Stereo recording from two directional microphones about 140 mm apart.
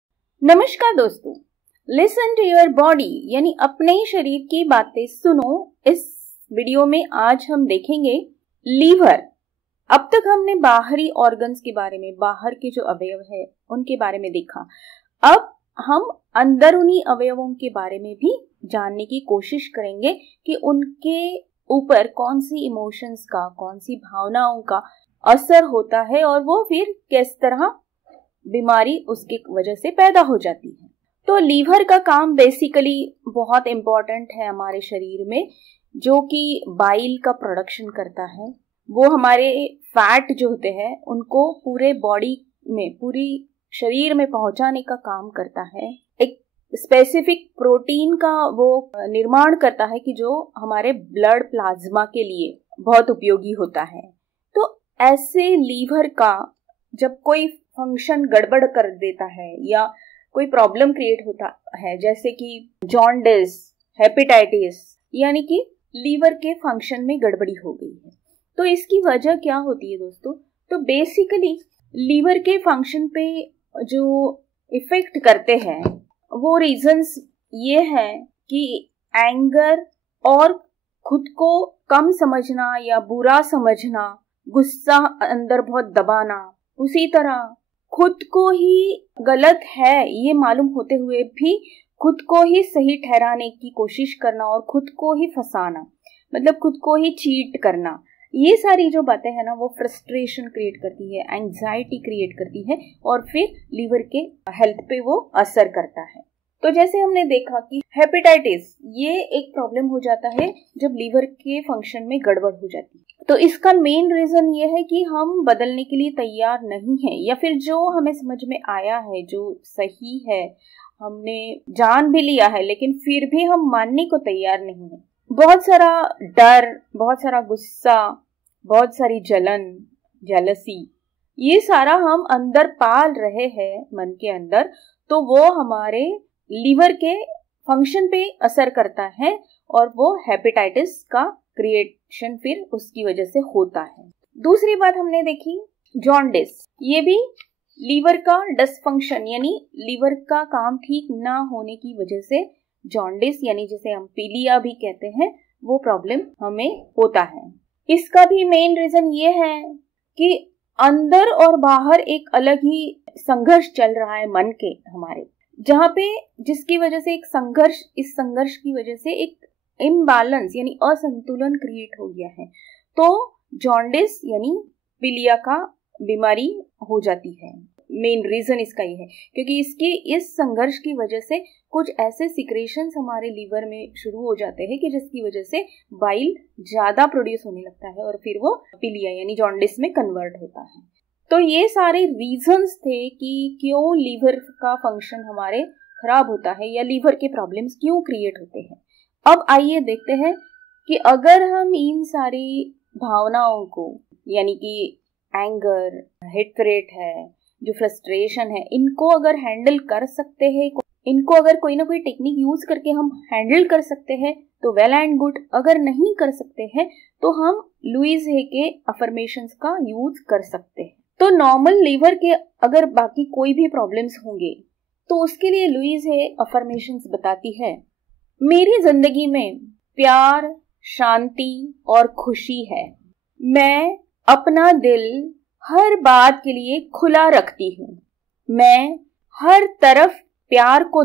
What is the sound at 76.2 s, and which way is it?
A woman's voice, centre (ahead or behind).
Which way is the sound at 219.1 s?
5° right (ahead or behind).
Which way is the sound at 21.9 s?
15° right (ahead or behind).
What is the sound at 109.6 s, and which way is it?
A woman's voice, 5° right (ahead or behind).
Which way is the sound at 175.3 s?
10° right (ahead or behind).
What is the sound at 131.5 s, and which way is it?
A woman's voice, 5° right (ahead or behind).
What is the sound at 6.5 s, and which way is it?
A woman's voice, 15° right (ahead or behind).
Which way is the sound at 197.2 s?
10° right (ahead or behind).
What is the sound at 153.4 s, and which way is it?
A woman's voice, 5° right (ahead or behind).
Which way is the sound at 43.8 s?
15° right (ahead or behind).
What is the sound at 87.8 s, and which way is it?
A woman's voice, centre (ahead or behind).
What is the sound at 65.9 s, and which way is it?
A woman's voice, 5° right (ahead or behind).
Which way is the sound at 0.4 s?
15° right (ahead or behind).